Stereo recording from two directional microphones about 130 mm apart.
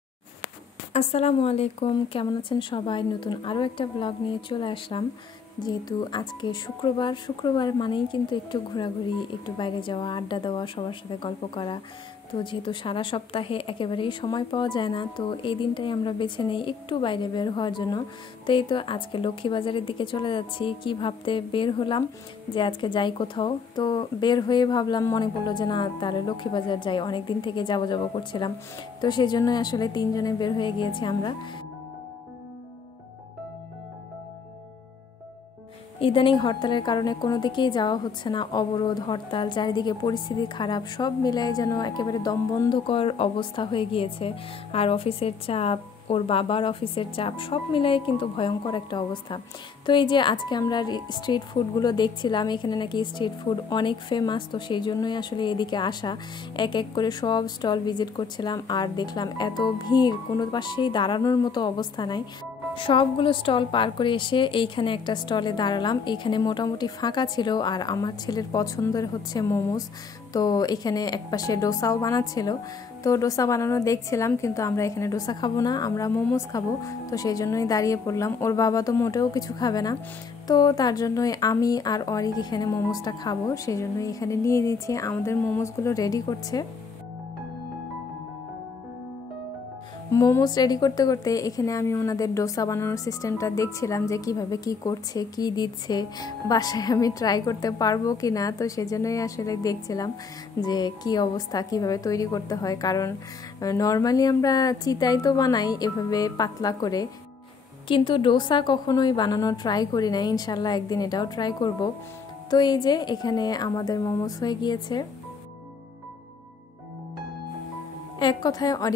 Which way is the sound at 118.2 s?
30° left (ahead or behind).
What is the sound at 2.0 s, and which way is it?
Speech, 35° left (ahead or behind).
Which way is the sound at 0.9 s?
55° left (ahead or behind).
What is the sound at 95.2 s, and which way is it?
A woman's voice, 30° left (ahead or behind).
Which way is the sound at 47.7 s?
40° left (ahead or behind).